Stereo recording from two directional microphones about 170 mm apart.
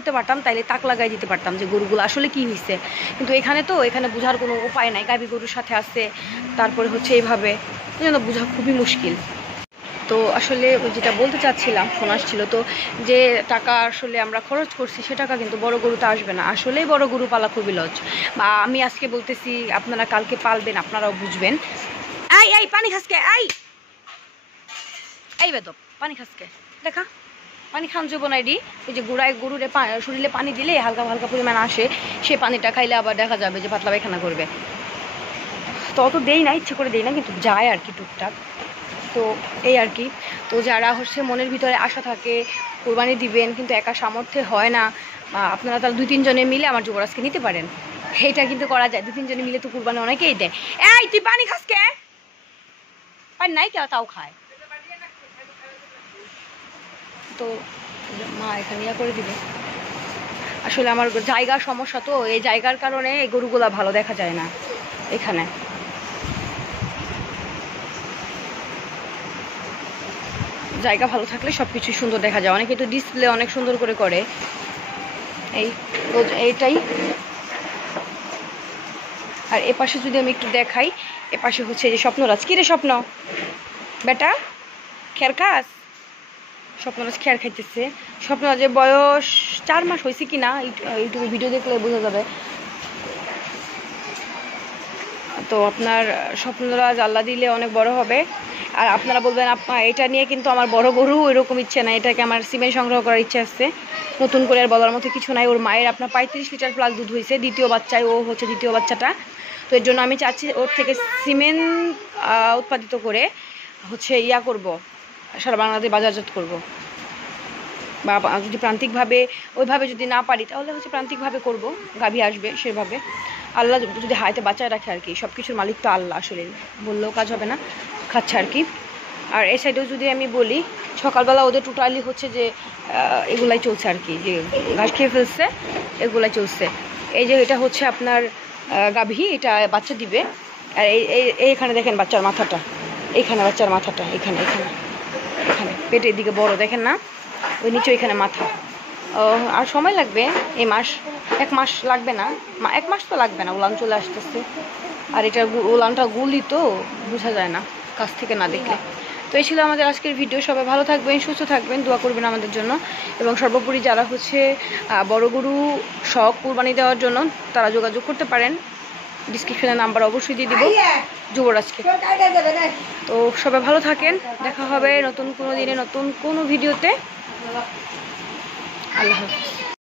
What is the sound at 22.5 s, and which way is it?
Speech, 20° right (ahead or behind).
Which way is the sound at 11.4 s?
15° right (ahead or behind).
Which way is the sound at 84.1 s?
15° right (ahead or behind).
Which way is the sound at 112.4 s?
15° right (ahead or behind).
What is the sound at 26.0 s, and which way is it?
Speech, 5° right (ahead or behind).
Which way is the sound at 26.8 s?
15° right (ahead or behind).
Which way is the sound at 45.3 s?
10° right (ahead or behind).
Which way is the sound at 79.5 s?
5° right (ahead or behind).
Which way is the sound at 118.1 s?
5° right (ahead or behind).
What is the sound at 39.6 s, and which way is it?
Speech, 10° right (ahead or behind).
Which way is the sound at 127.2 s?
Centre (ahead or behind).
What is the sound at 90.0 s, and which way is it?
Speech, 10° right (ahead or behind).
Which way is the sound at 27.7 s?
5° right (ahead or behind).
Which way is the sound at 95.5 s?
Centre (ahead or behind).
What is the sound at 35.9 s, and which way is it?
Speech, 5° left (ahead or behind).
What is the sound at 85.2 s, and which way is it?
Speech, 5° right (ahead or behind).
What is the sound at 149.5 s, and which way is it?
A woman's voice, 5° right (ahead or behind).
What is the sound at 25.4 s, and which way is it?
Speech, 25° right (ahead or behind).